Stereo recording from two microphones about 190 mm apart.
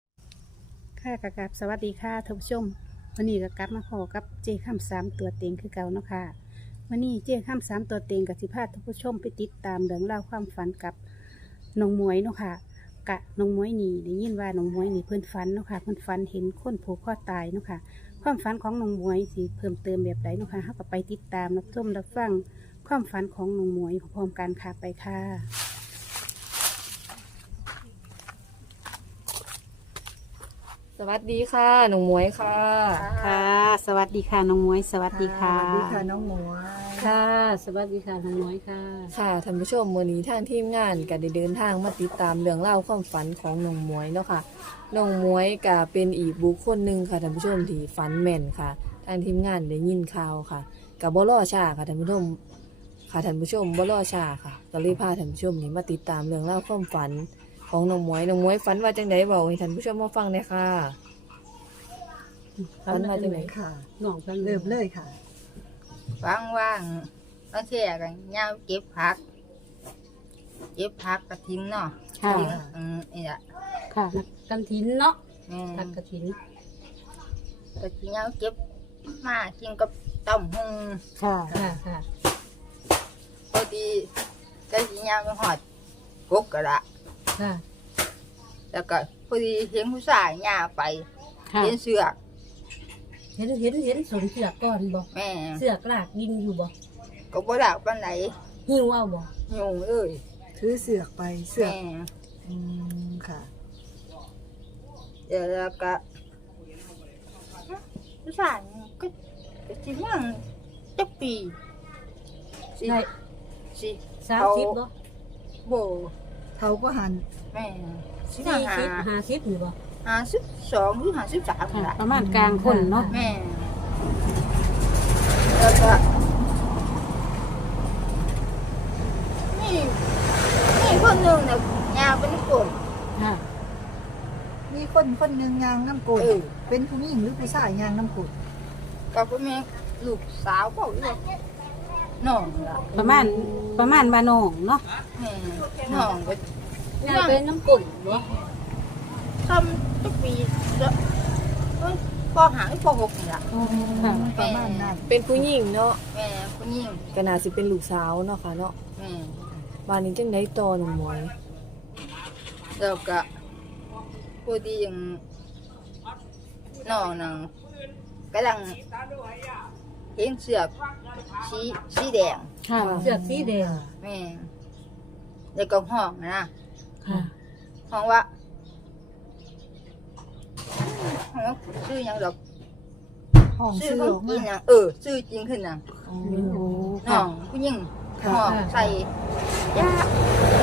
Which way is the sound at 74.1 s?
55° right (ahead or behind).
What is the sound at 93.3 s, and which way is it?
A woman's voice, 55° right (ahead or behind).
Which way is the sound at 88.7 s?
Centre (ahead or behind).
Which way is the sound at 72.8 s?
Centre (ahead or behind).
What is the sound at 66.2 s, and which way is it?
A woman's voice, centre (ahead or behind).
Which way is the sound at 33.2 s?
25° left (ahead or behind).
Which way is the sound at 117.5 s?
Centre (ahead or behind).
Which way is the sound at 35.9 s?
55° right (ahead or behind).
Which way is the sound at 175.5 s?
5° right (ahead or behind).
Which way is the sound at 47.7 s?
40° right (ahead or behind).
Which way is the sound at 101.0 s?
55° right (ahead or behind).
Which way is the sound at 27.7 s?
15° left (ahead or behind).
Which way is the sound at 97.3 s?
Centre (ahead or behind).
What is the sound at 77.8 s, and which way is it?
A woman's voice, centre (ahead or behind).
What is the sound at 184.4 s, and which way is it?
Speech, centre (ahead or behind).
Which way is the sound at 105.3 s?
Centre (ahead or behind).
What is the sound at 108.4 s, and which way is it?
A child's voice, 5° right (ahead or behind).